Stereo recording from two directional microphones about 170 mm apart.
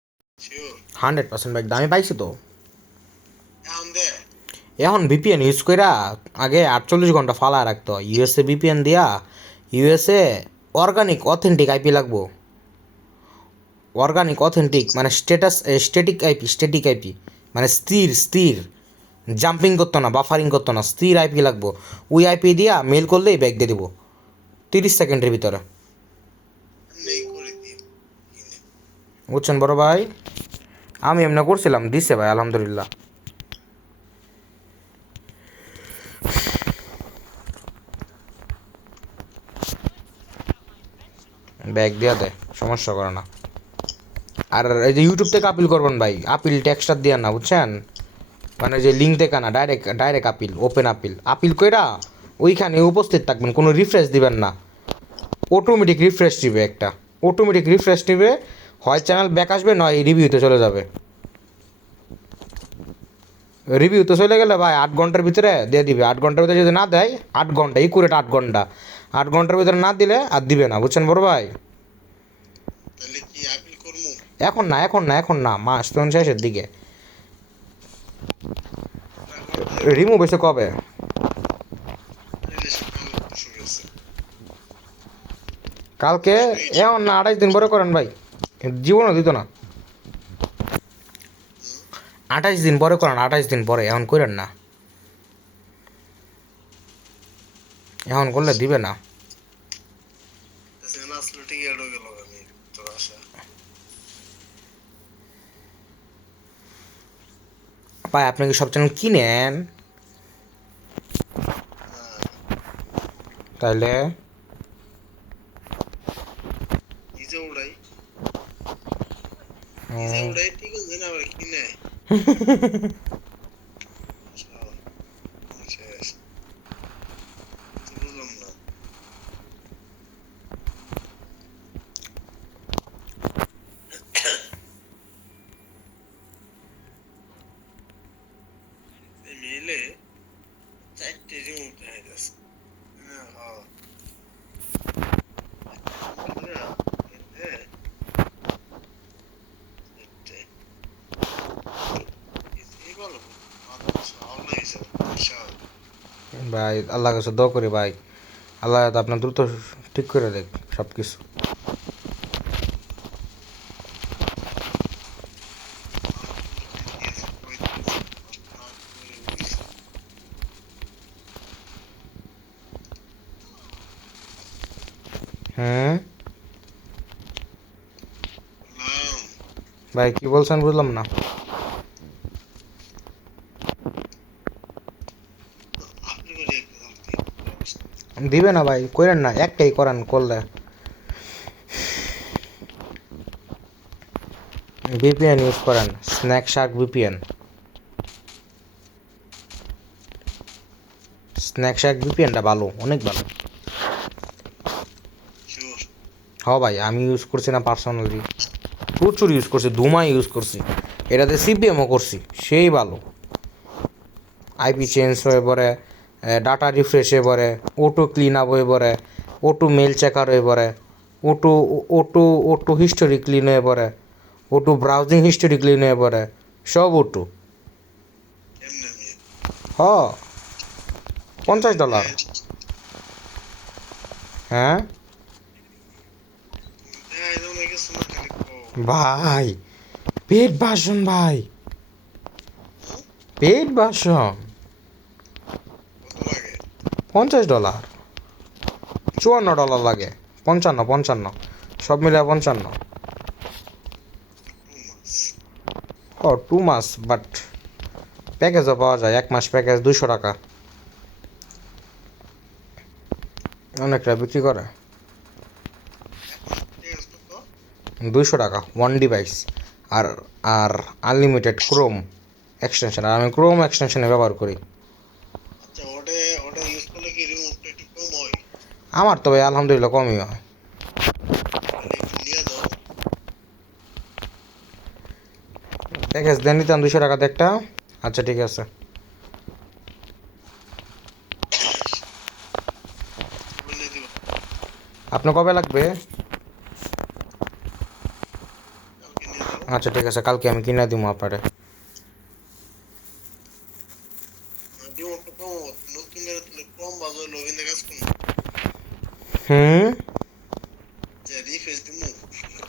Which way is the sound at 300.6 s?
20° left (ahead or behind).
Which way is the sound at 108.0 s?
10° right (ahead or behind).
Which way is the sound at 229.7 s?
20° left (ahead or behind).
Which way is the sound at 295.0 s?
20° left (ahead or behind).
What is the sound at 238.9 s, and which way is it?
A man's voice, 15° left (ahead or behind).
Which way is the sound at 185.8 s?
20° left (ahead or behind).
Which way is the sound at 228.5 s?
25° left (ahead or behind).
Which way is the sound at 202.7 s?
5° left (ahead or behind).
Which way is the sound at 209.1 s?
10° right (ahead or behind).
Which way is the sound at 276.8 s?
15° left (ahead or behind).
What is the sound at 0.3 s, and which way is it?
Speech, centre (ahead or behind).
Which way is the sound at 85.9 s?
15° left (ahead or behind).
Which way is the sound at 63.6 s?
20° left (ahead or behind).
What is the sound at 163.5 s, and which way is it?
Clip-clop, 5° left (ahead or behind).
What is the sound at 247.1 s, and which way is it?
Speech, 20° left (ahead or behind).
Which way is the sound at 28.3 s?
10° right (ahead or behind).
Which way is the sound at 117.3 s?
20° left (ahead or behind).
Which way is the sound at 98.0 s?
10° right (ahead or behind).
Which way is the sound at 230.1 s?
5° left (ahead or behind).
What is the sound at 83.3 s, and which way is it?
Whispering, 20° left (ahead or behind).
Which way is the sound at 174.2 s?
5° left (ahead or behind).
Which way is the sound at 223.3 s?
20° left (ahead or behind).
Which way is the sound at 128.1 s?
25° left (ahead or behind).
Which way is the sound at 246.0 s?
20° left (ahead or behind).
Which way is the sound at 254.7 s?
20° left (ahead or behind).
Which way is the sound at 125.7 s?
20° left (ahead or behind).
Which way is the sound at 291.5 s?
15° left (ahead or behind).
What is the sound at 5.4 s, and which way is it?
Speech, 10° right (ahead or behind).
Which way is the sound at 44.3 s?
20° left (ahead or behind).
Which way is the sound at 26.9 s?
10° right (ahead or behind).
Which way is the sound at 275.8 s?
30° left (ahead or behind).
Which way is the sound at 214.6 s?
20° left (ahead or behind).